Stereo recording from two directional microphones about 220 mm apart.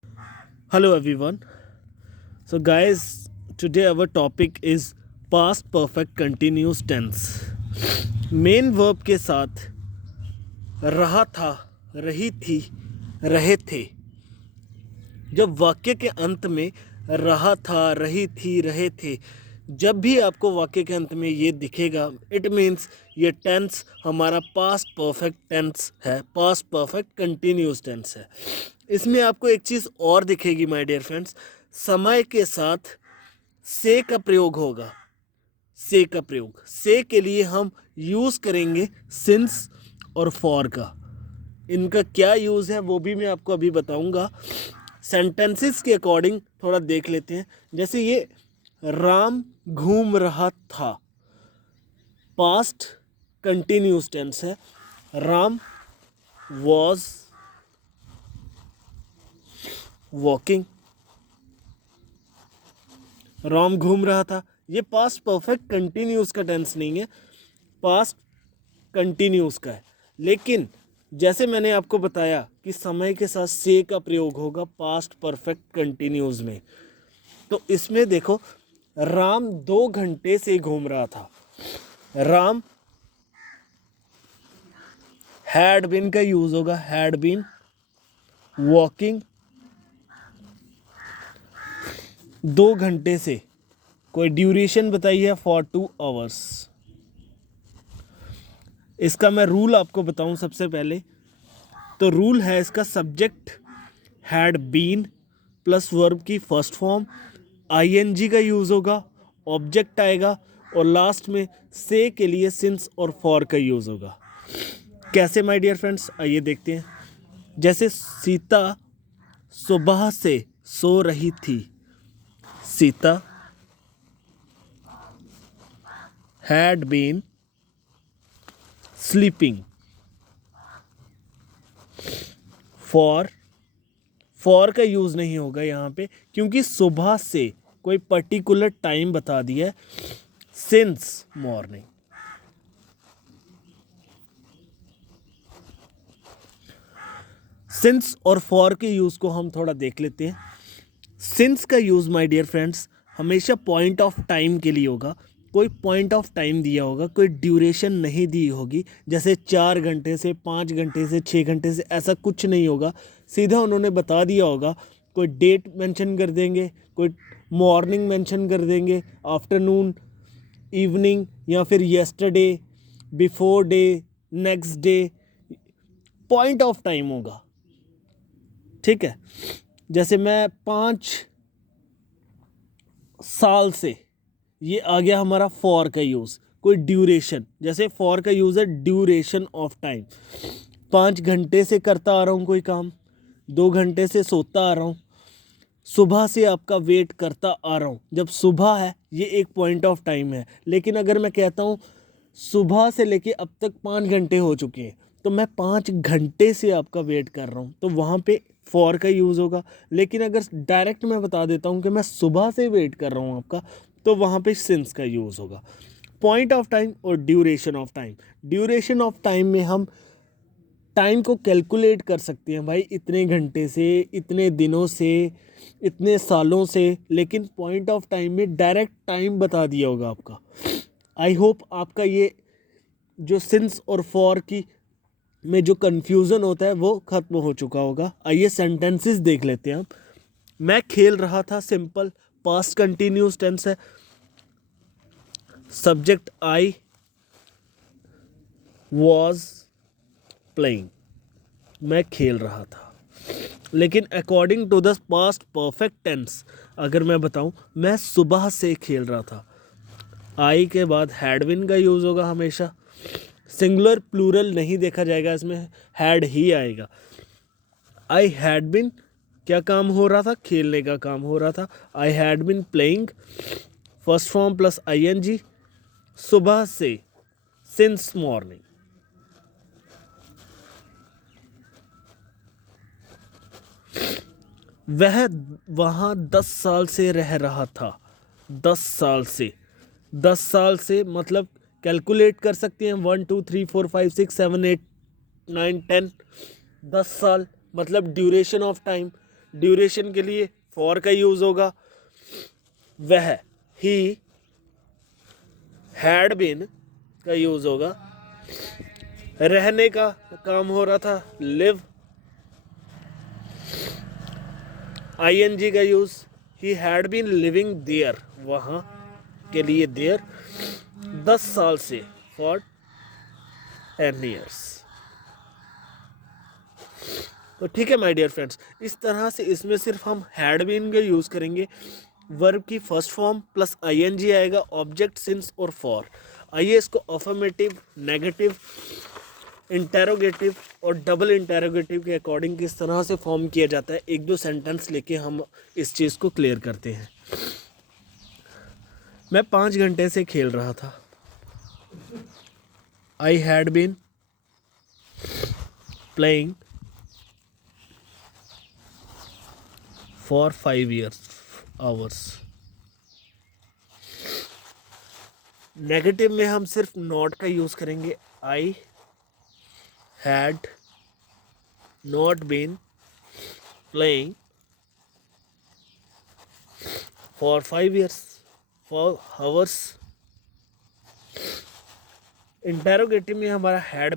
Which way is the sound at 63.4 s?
30° left (ahead or behind).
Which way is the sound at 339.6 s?
45° left (ahead or behind).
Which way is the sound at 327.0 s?
45° left (ahead or behind).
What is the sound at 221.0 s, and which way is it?
Speech, 25° left (ahead or behind).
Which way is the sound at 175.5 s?
35° left (ahead or behind).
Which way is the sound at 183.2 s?
30° left (ahead or behind).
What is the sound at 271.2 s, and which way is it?
Speech, 40° left (ahead or behind).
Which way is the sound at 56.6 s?
35° left (ahead or behind).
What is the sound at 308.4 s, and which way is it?
Music, 40° left (ahead or behind).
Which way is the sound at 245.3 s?
40° left (ahead or behind).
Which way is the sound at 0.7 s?
40° left (ahead or behind).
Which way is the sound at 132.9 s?
35° left (ahead or behind).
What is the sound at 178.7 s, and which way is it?
Speech, 35° left (ahead or behind).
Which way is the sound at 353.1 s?
50° left (ahead or behind).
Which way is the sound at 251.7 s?
40° left (ahead or behind).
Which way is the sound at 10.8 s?
40° left (ahead or behind).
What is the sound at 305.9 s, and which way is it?
Speech, 45° left (ahead or behind).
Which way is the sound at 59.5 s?
30° left (ahead or behind).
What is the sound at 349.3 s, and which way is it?
Speech, 45° left (ahead or behind).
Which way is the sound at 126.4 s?
40° left (ahead or behind).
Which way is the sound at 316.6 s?
45° left (ahead or behind).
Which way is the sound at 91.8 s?
30° left (ahead or behind).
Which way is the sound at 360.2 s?
55° left (ahead or behind).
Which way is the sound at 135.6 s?
35° left (ahead or behind).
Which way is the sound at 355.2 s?
45° left (ahead or behind).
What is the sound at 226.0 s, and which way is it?
Speech, 25° left (ahead or behind).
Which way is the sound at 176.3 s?
30° left (ahead or behind).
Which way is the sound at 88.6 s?
35° left (ahead or behind).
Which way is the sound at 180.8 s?
25° left (ahead or behind).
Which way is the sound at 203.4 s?
30° left (ahead or behind).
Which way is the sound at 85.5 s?
35° left (ahead or behind).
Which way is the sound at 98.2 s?
30° left (ahead or behind).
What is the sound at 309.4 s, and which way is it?
Speech, 45° left (ahead or behind).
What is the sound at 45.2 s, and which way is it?
A man's voice, 30° left (ahead or behind).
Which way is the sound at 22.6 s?
35° left (ahead or behind).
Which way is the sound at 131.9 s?
30° left (ahead or behind).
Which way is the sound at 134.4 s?
35° left (ahead or behind).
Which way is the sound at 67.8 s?
35° left (ahead or behind).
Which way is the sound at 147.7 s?
35° left (ahead or behind).